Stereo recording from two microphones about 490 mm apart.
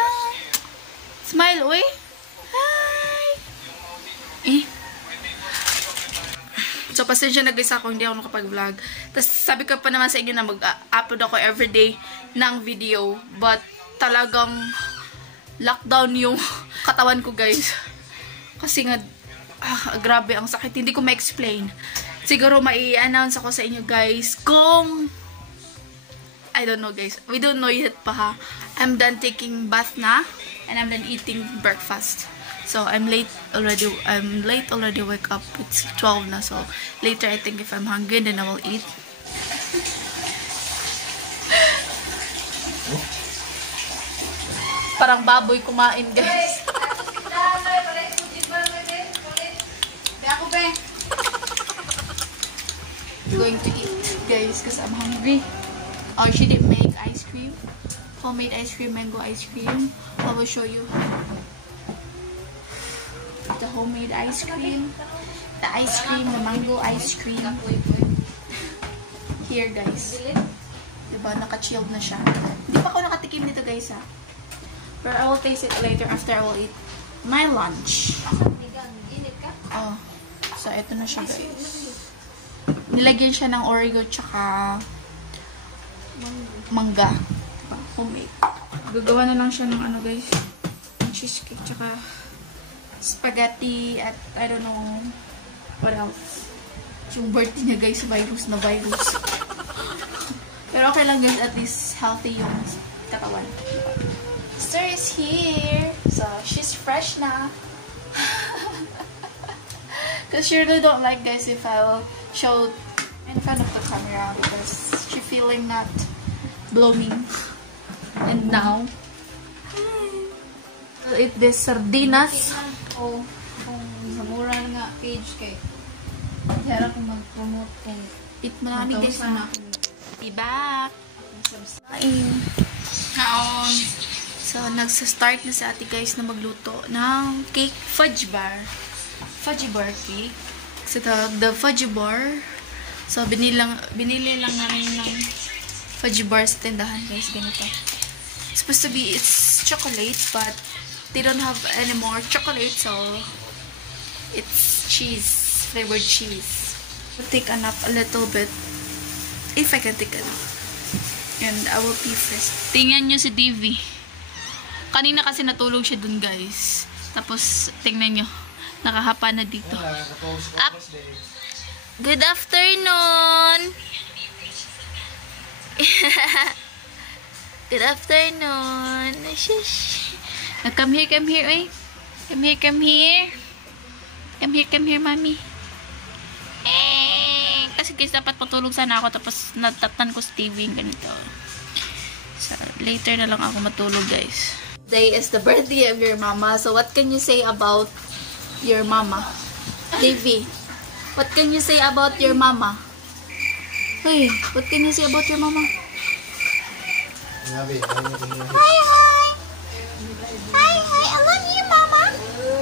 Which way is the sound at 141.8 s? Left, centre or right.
Right.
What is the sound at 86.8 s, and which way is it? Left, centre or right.
A woman's voice, right.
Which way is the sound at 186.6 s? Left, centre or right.
Right.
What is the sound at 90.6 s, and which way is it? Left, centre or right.
Music, right.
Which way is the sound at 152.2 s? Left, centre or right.
Right.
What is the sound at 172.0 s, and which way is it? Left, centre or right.
Speech, right.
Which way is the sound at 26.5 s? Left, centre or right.
Right.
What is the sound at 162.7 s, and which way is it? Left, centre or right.
Speech, right.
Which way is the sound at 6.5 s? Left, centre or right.
Right.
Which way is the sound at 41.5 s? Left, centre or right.
Right.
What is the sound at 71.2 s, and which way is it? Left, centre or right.
A woman's voice, right.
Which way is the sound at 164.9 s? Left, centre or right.
Right.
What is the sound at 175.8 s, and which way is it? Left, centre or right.
Speech, right.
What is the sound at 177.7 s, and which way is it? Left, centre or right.
Speech, right.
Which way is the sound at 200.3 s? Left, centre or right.
Right.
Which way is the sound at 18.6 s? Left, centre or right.
Right.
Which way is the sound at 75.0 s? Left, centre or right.
Right.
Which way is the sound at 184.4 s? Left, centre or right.
Right.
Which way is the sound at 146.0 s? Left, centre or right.
Right.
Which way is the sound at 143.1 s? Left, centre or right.
Right.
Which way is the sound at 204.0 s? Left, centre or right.
Right.